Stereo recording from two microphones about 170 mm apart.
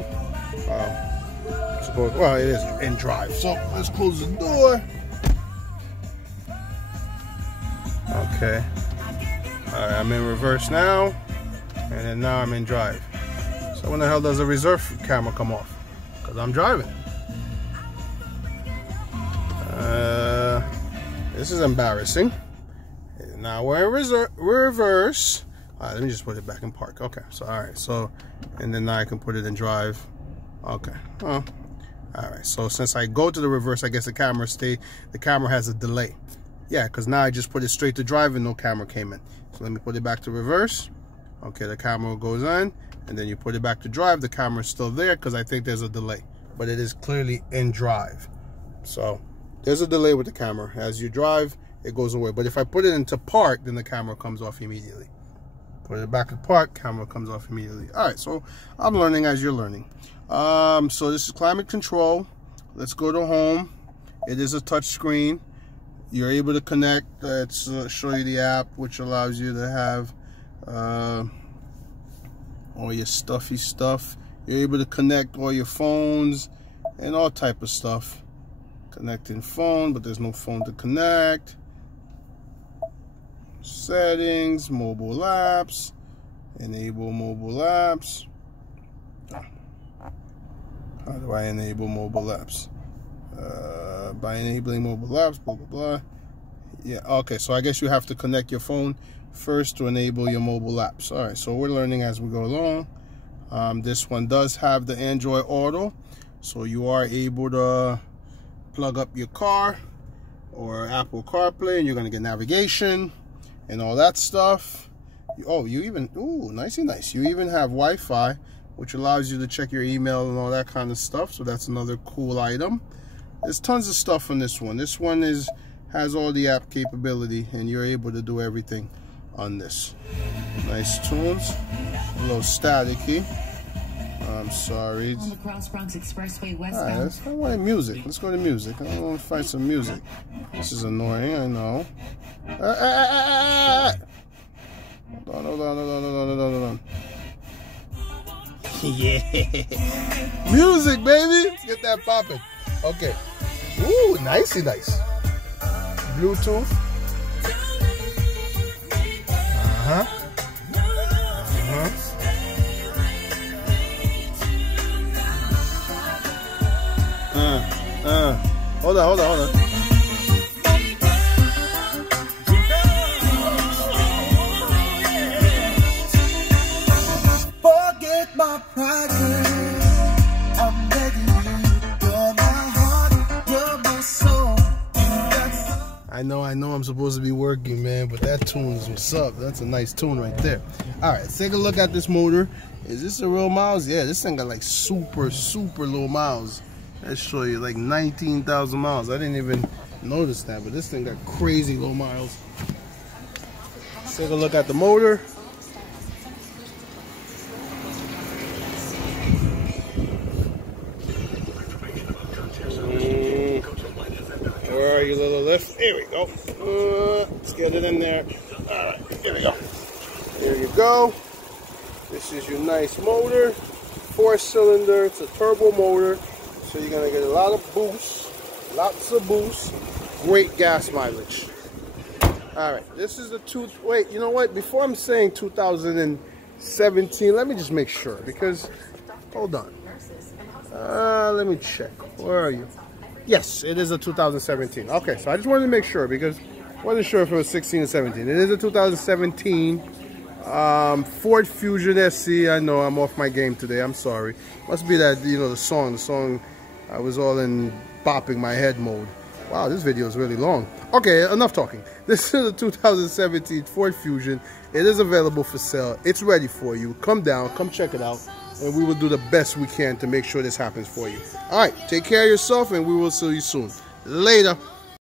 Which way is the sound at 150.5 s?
25° left (ahead or behind).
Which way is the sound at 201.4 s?
75° left (ahead or behind).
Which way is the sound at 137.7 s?
40° left (ahead or behind).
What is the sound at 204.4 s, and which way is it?
Speech, 30° left (ahead or behind).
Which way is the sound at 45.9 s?
25° left (ahead or behind).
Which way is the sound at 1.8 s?
10° right (ahead or behind).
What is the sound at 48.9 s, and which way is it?
Speech, 25° left (ahead or behind).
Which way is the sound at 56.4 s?
20° left (ahead or behind).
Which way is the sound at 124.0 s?
35° left (ahead or behind).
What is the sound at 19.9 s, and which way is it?
Mantra, centre (ahead or behind).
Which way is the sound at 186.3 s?
40° left (ahead or behind).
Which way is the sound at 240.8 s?
10° left (ahead or behind).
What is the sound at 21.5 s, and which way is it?
Speech, 25° left (ahead or behind).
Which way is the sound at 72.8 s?
35° left (ahead or behind).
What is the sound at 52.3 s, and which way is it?
Speech, 20° left (ahead or behind).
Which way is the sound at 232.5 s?
25° right (ahead or behind).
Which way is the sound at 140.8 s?
40° left (ahead or behind).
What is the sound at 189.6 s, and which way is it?
Speech, 90° left.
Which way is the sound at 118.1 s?
30° left (ahead or behind).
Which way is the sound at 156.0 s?
20° left (ahead or behind).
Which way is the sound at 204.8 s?
10° left (ahead or behind).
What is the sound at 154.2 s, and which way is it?
Speech, 20° left (ahead or behind).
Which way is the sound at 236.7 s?
15° left (ahead or behind).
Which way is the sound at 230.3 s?
25° right (ahead or behind).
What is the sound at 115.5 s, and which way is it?
Speech, 35° left (ahead or behind).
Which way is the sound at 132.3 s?
35° left (ahead or behind).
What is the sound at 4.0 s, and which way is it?
Speech, 55° left (ahead or behind).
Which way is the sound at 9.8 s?
10° right (ahead or behind).